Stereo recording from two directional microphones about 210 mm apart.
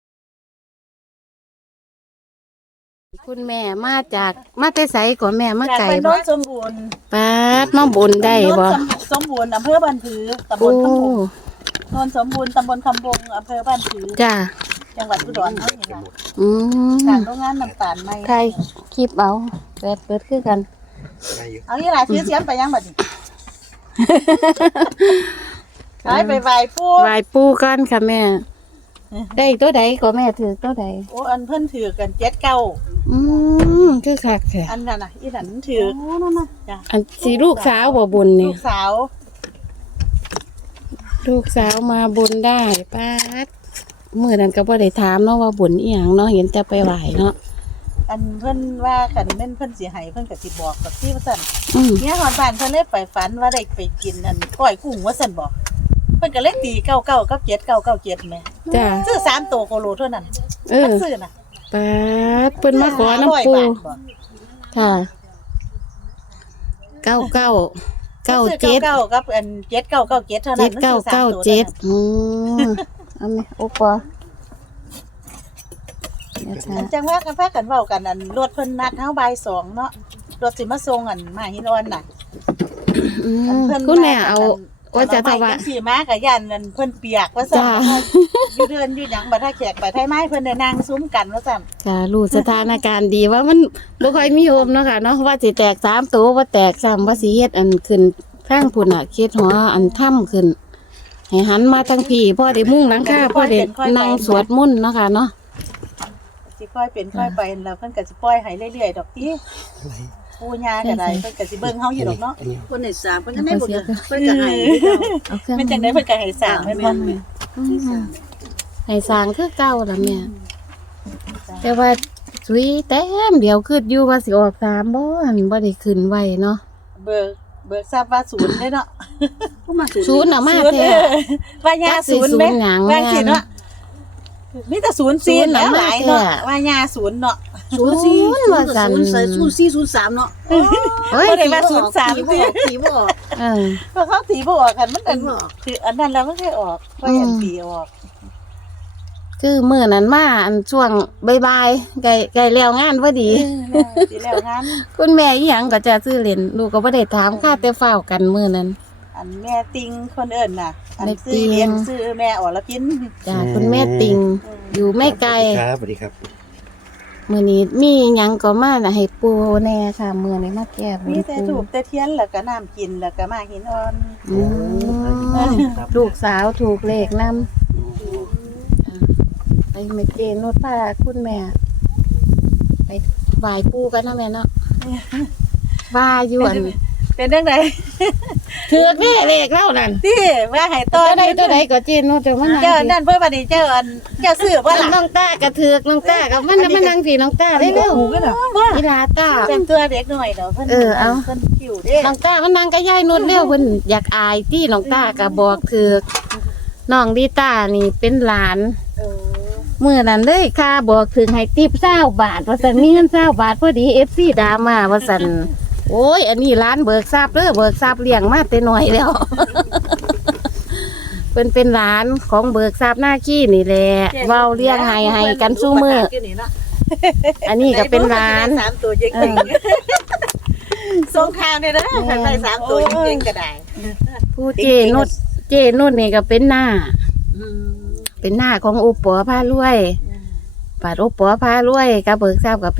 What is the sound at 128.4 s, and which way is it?
Speech, 20° left (ahead or behind).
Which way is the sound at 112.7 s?
60° left (ahead or behind).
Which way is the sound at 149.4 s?
20° left (ahead or behind).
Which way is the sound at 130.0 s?
25° left (ahead or behind).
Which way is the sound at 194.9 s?
35° left (ahead or behind).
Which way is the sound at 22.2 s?
Centre (ahead or behind).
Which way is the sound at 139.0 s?
55° left (ahead or behind).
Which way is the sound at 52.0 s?
Centre (ahead or behind).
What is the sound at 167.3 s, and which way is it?
A child's voice, 20° left (ahead or behind).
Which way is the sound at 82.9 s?
50° left (ahead or behind).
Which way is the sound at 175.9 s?
10° left (ahead or behind).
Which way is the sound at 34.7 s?
Centre (ahead or behind).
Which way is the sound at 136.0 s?
20° left (ahead or behind).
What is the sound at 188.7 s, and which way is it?
Speech, 25° left (ahead or behind).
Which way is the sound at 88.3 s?
25° left (ahead or behind).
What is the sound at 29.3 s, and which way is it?
A woman's voice, 30° left (ahead or behind).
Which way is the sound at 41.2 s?
35° left (ahead or behind).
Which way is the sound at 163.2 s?
15° left (ahead or behind).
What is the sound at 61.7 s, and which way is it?
Speech, 35° left (ahead or behind).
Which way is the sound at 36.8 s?
30° left (ahead or behind).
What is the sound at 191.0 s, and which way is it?
Speech, 30° left (ahead or behind).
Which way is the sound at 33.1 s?
35° left (ahead or behind).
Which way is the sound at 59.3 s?
Centre (ahead or behind).